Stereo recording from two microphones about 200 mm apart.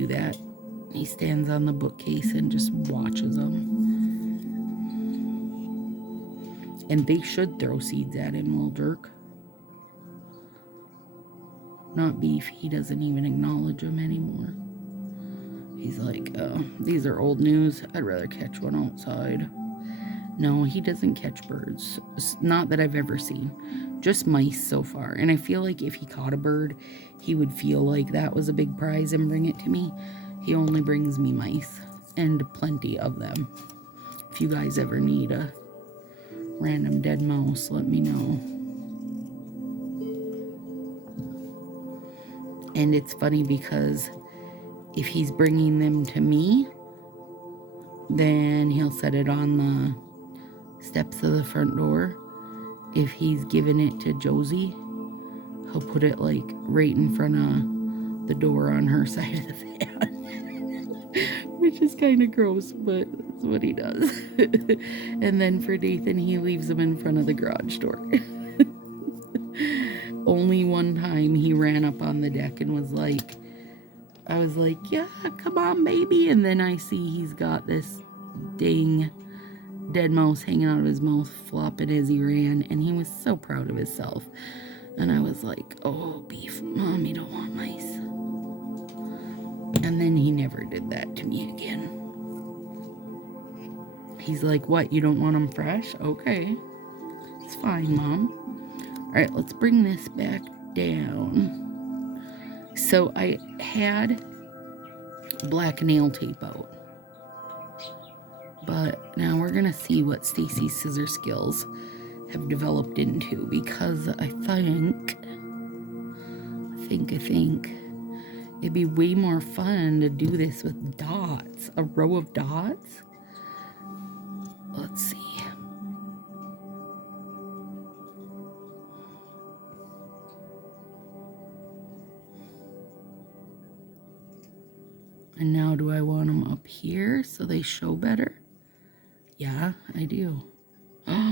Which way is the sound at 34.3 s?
60° right (ahead or behind).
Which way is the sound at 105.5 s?
60° right (ahead or behind).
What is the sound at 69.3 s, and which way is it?
Music, 55° right (ahead or behind).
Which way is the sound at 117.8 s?
55° right (ahead or behind).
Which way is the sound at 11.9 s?
60° right (ahead or behind).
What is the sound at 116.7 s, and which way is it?
Speech, 60° right (ahead or behind).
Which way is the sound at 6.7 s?
55° right (ahead or behind).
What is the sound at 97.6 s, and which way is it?
Speech, 55° right (ahead or behind).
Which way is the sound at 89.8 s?
55° right (ahead or behind).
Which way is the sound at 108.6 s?
60° right (ahead or behind).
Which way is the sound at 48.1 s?
60° right (ahead or behind).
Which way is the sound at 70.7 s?
60° right (ahead or behind).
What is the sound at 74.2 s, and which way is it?
Speech, 60° right (ahead or behind).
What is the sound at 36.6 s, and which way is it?
Speech, 65° right (ahead or behind).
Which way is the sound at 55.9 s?
55° right (ahead or behind).